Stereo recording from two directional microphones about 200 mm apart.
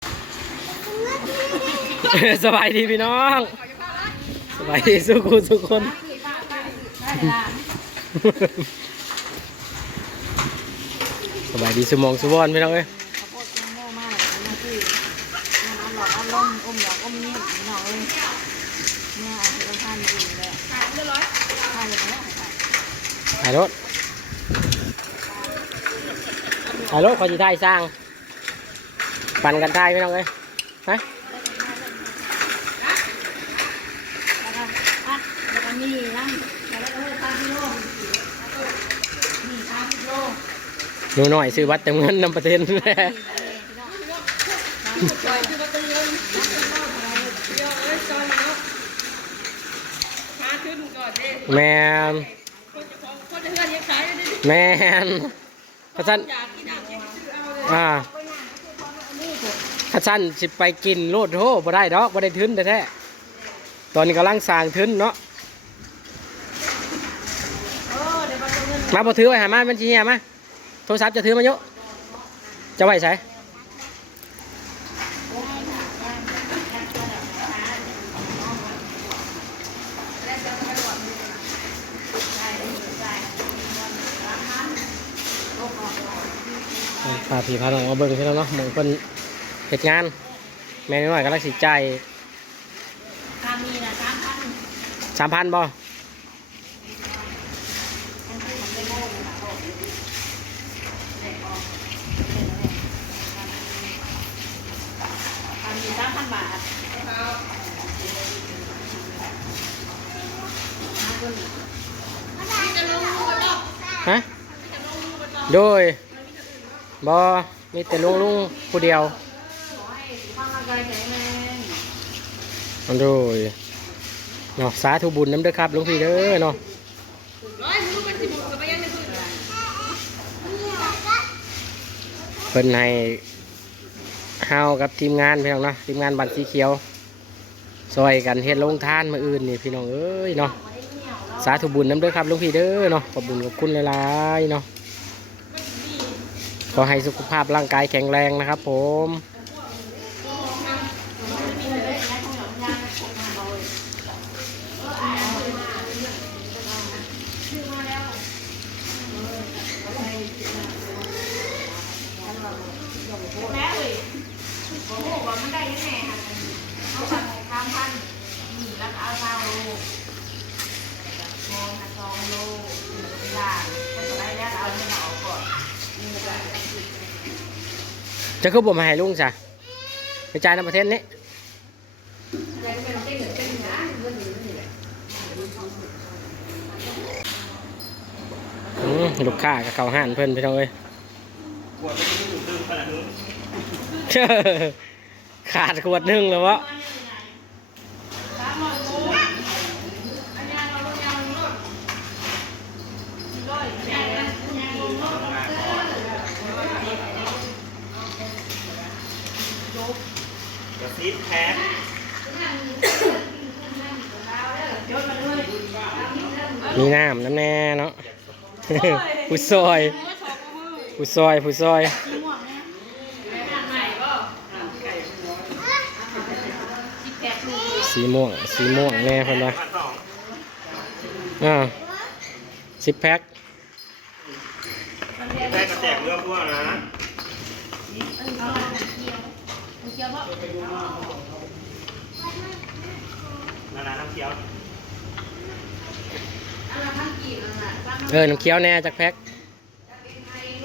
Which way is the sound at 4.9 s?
15° right (ahead or behind).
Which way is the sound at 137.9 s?
15° right (ahead or behind).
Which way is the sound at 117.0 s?
15° right (ahead or behind).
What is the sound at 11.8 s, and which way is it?
Speech, 5° right (ahead or behind).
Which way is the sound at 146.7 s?
20° right (ahead or behind).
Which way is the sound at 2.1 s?
5° right (ahead or behind).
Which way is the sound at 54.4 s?
20° right (ahead or behind).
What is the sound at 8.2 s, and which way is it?
Speech, 20° right (ahead or behind).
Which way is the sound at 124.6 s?
15° right (ahead or behind).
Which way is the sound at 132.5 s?
15° right (ahead or behind).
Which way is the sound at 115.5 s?
20° right (ahead or behind).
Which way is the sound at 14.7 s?
55° right (ahead or behind).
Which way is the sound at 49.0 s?
50° right (ahead or behind).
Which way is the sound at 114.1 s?
25° right (ahead or behind).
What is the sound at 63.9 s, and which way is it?
Speech, 15° right (ahead or behind).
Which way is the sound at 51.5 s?
20° right (ahead or behind).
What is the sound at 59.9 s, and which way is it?
Speech, 20° right (ahead or behind).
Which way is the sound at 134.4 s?
15° right (ahead or behind).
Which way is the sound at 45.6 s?
65° right (ahead or behind).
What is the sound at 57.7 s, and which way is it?
Speech, 20° right (ahead or behind).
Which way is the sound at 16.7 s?
50° right (ahead or behind).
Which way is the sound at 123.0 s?
15° right (ahead or behind).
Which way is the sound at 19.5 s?
55° right (ahead or behind).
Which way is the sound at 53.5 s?
60° right (ahead or behind).